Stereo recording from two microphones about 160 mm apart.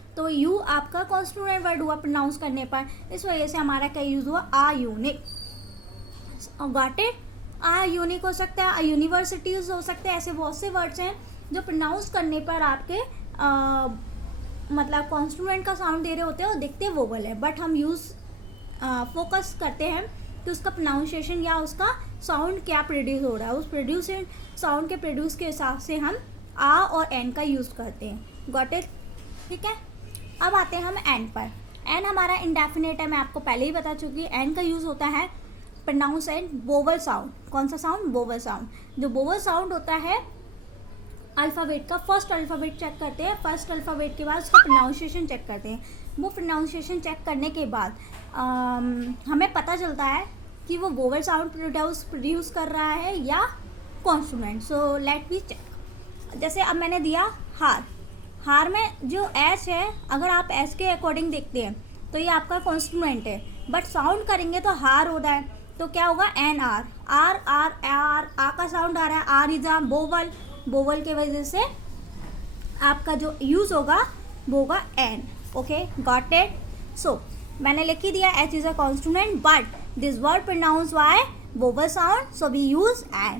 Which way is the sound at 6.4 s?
25° right (ahead or behind).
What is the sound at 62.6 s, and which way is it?
Speech, 20° right (ahead or behind).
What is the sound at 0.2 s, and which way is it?
A woman's voice, 25° right (ahead or behind).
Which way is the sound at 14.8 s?
25° right (ahead or behind).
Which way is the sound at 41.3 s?
25° right (ahead or behind).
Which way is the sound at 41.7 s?
25° right (ahead or behind).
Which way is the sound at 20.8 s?
20° right (ahead or behind).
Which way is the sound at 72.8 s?
15° right (ahead or behind).